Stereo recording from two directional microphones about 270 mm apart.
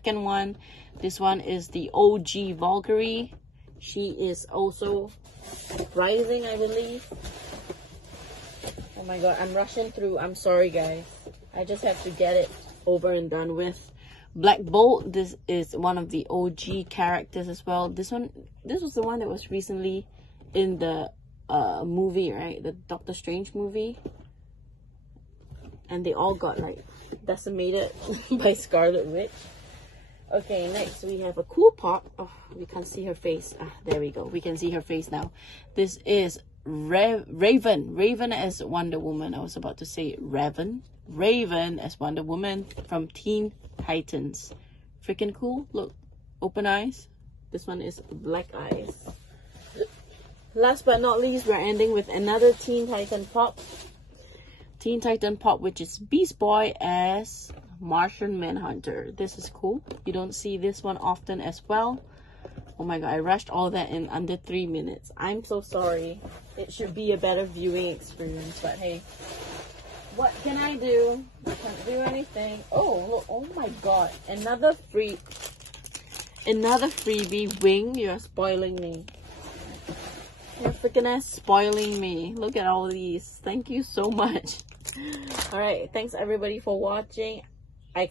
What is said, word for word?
Second one, this one is the O G Valkyrie. She is also rising, I believe. Oh my god, I'm rushing through. I'm sorry, guys. I just have to get it over and done with. Black Bolt, this is one of the O G characters as well. This one, this was the one that was recently in the uh, movie, right? The Doctor Strange movie. And they all got like decimated by Scarlet Witch. Okay, next we have a cool pop. Oh, we can't see her face. Ah, there we go. We can see her face now. This is Ra Raven. Raven as Wonder Woman. I was about to say Raven. Raven as Wonder Woman from Teen Titans. Freaking cool. Look, open eyes. This one is black eyes. Last but not least, we're ending with another Teen Titan pop. Teen Titan pop, which is Beast Boy as Martian Manhunter. This is cool. You don't see this one often as well. Oh my god, I rushed all that in under three minutes. I'm so sorry. It should be a better viewing experience, but hey, what can I do? I can't do anything. Oh, look, oh my god, another free, another freebie. Wing, you're spoiling me. You're freaking ass spoiling me. Look at all these. Thank you so much. All right, thanks everybody for watching.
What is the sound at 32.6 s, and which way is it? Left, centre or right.
Speech, right.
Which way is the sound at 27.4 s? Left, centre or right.
Centre.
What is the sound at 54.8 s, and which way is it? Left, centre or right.
Speech, centre.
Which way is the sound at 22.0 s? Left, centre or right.
Centre.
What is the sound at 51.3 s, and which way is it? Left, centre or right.
Speech, centre.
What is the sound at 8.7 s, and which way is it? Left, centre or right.
Snake, right.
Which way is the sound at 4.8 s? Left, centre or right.
Right.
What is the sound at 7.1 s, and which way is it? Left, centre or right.
Speech, right.